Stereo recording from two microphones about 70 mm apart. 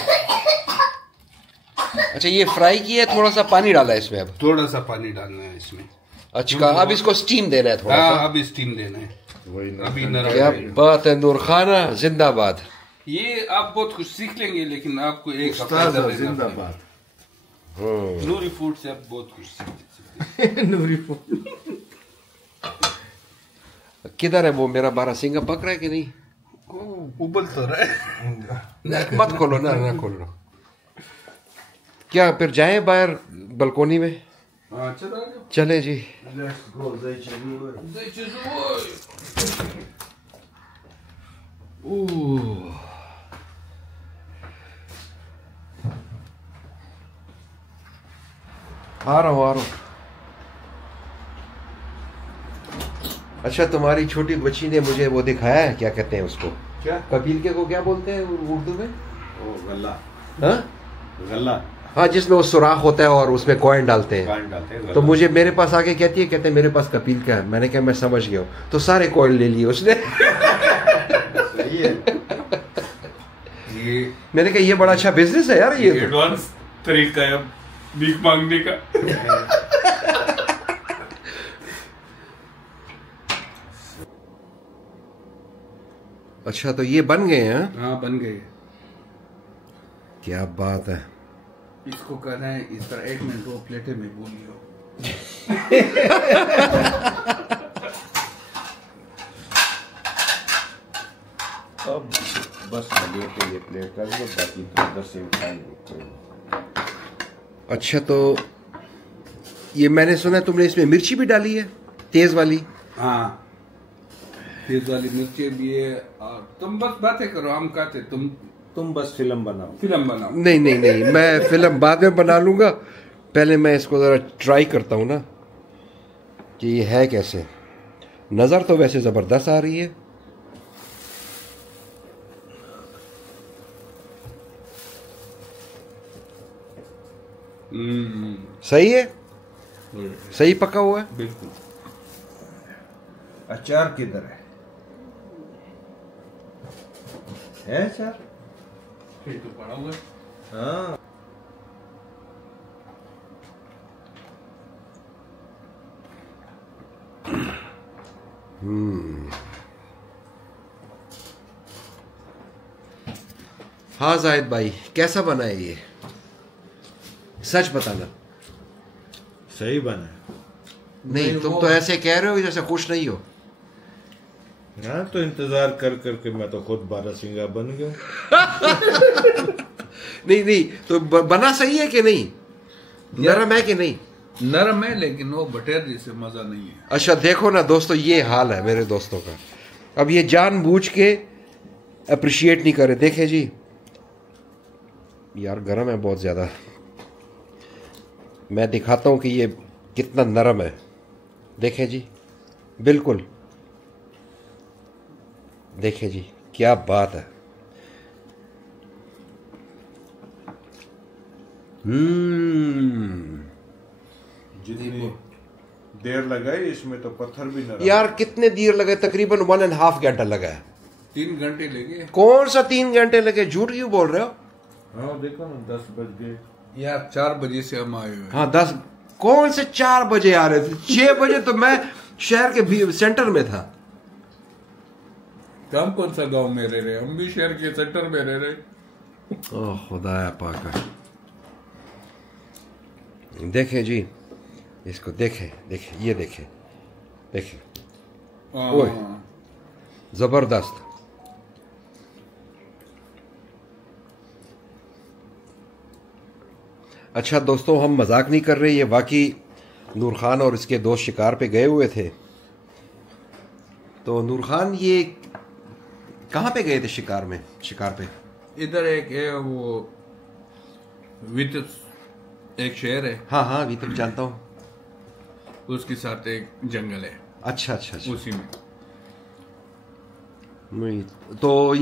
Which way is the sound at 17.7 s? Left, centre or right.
Centre.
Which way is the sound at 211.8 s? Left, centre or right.
Centre.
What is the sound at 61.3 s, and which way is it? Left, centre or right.
A man's voice, left.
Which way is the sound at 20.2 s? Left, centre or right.
Left.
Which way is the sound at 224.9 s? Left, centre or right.
Left.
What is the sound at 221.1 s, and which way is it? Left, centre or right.
A man's voice, right.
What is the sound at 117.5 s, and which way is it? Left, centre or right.
Speech, right.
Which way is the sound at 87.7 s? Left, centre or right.
Right.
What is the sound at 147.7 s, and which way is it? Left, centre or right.
Speech, left.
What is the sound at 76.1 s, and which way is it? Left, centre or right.
A man's voice, centre.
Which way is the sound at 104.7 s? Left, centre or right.
Centre.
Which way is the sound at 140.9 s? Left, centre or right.
Centre.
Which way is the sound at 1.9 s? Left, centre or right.
Centre.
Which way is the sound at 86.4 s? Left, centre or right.
Centre.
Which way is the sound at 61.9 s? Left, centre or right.
Centre.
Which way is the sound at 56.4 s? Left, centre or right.
Right.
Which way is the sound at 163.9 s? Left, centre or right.
Centre.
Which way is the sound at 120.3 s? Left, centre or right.
Centre.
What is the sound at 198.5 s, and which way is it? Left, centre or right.
A man's voice, centre.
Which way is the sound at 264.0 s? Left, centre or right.
Centre.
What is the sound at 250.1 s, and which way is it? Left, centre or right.
Speech, centre.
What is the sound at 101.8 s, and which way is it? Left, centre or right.
Dishes, centre.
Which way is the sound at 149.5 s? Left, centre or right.
Right.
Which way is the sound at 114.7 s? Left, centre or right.
Right.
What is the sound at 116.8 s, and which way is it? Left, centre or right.
Speech, right.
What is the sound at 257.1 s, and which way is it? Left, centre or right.
Speech, centre.